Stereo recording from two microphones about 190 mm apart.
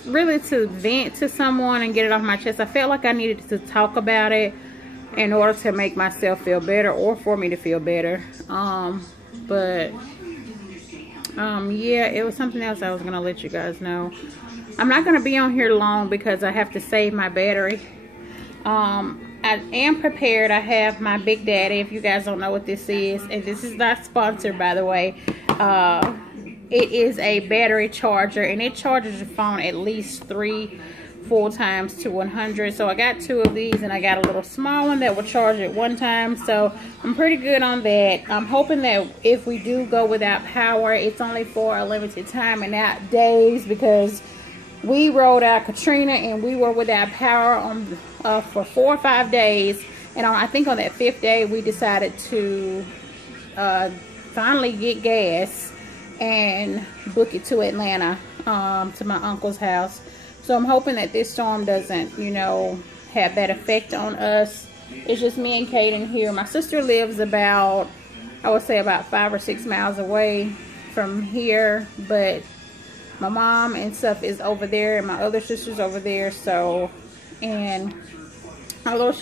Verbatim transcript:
really to vent to someone and get it off my chest. I felt like I needed to talk about it in order to make myself feel better, or for me to feel better. Um, but um, yeah, it was something else I was gonna let you guys know. I'm not gonna be on here long because I have to save my battery. Um, I am prepared. I have my Big Daddy, if you guys don't know what this is, and this is not sponsored, by the way. Uh, it is a battery charger, and it charges your phone at least three full times to one hundred. So I got two of these, and I got a little small one that will charge at one time. So I'm pretty good on that. I'm hoping that if we do go without power, it's only for a limited time and not days, because we rolled out Katrina and we were without power on uh, for four or five days. And on, I think on that fifth day, we decided to uh, finally get gas and book it to Atlanta, um, to my uncle's house. So I'm hoping that this storm doesn't, you know, have that effect on us. It's just me and Kaden here. My sister lives about, I would say about five or six miles away from here, but my mom and stuff is over there, and my other sister's over there. So, and my little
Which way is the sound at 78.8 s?
15° left (ahead or behind).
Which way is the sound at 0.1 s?
5° left (ahead or behind).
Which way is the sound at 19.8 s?
Centre (ahead or behind).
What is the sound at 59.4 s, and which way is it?
A woman's voice, 20° left (ahead or behind).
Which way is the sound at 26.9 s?
Centre (ahead or behind).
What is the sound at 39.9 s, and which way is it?
A woman's voice, 10° left (ahead or behind).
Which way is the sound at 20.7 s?
Centre (ahead or behind).